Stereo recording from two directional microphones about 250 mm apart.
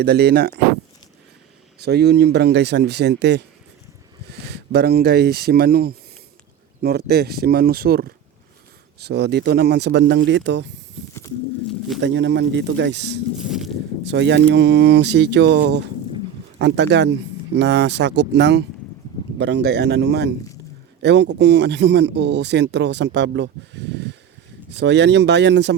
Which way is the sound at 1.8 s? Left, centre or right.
Right.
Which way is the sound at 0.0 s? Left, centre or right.
Right.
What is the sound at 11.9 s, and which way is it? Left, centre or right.
Speech, right.